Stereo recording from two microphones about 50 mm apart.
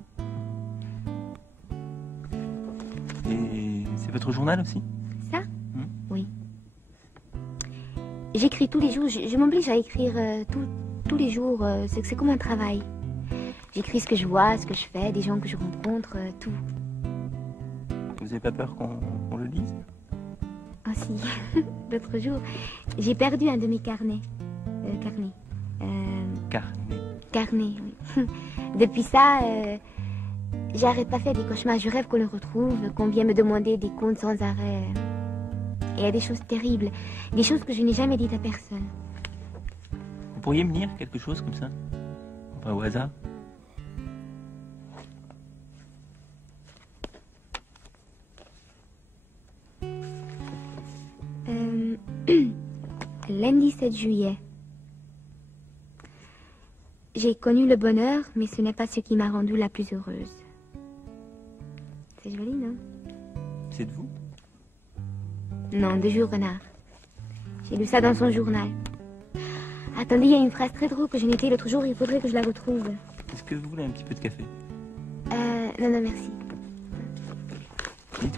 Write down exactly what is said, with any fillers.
Et c'est votre journal aussi? Ça? Hum? Oui. J'écris tous les jours, je, je m'oblige à écrire euh, tout, tous les jours, euh, c'est comme un travail. J'écris ce que je vois, ce que je fais, des gens que je rencontre, euh, tout. Vous n'avez pas peur qu'on qu'on le lise? Ah si, l'autre jour, j'ai perdu un de mes carnets. Euh, carnets. Euh, carnet. Carnet, oui. Depuis ça, euh, j'arrête pas de faire des cauchemars. Je rêve qu'on le retrouve, qu'on vienne me demander des comptes sans arrêt. Et il y a des choses terribles, des choses que je n'ai jamais dites à personne. Vous pourriez me lire quelque chose comme ça? Enfin, au hasard? Euh, lundi sept juillet. J'ai connu le bonheur, mais ce n'est pas ce qui m'a rendue la plus heureuse. C'est joli, non? C'est de vous? Non, de Jules Renard. J'ai lu ça dans son journal. Attendez, il y a une phrase très drôle que j'ai notée l'autre jour, il faudrait que je la retrouve. Est-ce que vous voulez un petit peu de café? Euh, non, non, merci.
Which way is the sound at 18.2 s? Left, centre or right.
Left.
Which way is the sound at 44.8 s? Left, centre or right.
Left.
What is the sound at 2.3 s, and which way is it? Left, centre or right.
Music, left.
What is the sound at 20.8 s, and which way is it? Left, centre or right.
Speech, left.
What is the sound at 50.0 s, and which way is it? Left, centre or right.
Music, left.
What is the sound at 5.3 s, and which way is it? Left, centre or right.
Music, left.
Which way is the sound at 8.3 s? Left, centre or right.
Left.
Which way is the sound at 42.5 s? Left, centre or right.
Left.